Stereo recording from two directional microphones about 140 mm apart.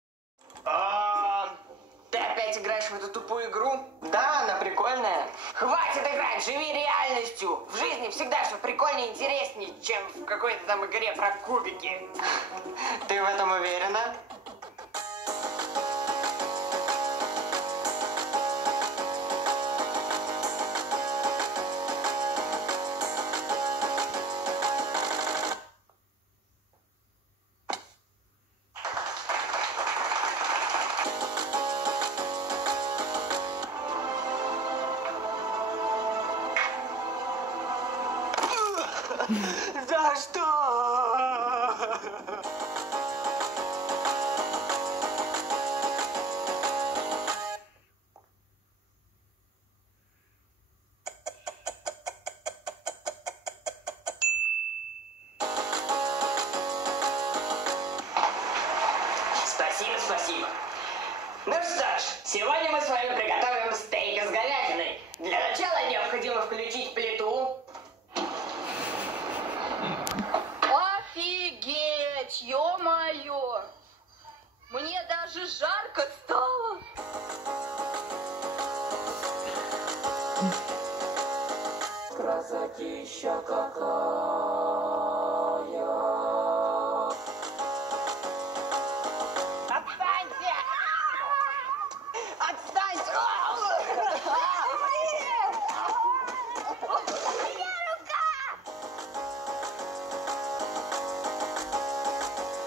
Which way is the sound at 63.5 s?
30° right (ahead or behind).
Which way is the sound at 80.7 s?
30° right (ahead or behind).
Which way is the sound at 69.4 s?
35° right (ahead or behind).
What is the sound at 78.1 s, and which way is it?
Music, 30° right (ahead or behind).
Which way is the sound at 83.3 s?
25° right (ahead or behind).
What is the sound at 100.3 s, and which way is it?
Music, 25° right (ahead or behind).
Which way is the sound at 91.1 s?
30° right (ahead or behind).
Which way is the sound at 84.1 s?
15° right (ahead or behind).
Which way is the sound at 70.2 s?
30° right (ahead or behind).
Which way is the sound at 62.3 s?
25° right (ahead or behind).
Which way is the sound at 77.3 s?
5° right (ahead or behind).